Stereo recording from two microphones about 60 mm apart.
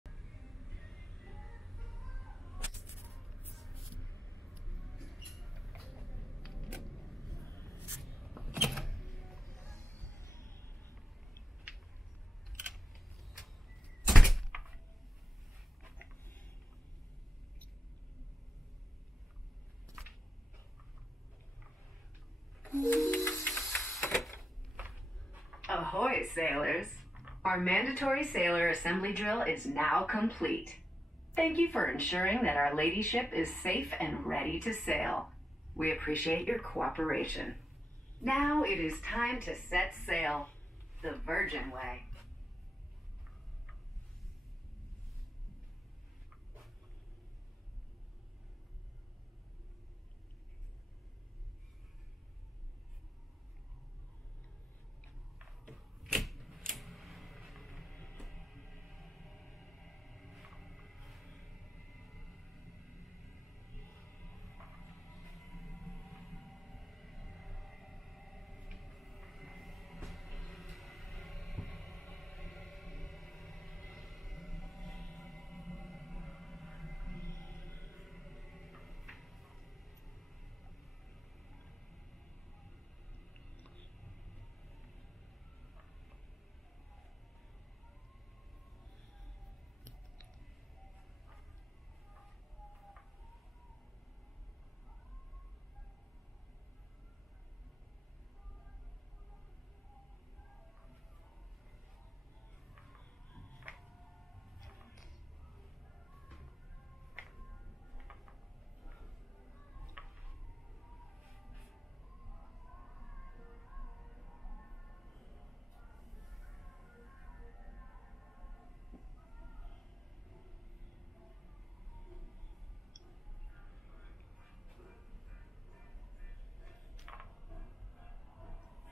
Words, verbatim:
Ahoy, sailors! Our mandatory sailor assembly drill is now complete. Thank you for ensuring that our lady ship is safe and ready to sail. We appreciate your cooperation. Now it is time to set sail the Virgin way.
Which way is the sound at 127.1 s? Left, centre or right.
Centre.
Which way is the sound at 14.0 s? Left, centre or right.
Centre.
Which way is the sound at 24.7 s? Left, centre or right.
Right.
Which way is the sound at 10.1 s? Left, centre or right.
Left.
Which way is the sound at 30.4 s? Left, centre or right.
Centre.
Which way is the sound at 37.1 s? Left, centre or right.
Left.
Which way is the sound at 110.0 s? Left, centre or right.
Right.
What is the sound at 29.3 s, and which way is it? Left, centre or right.
Speech, centre.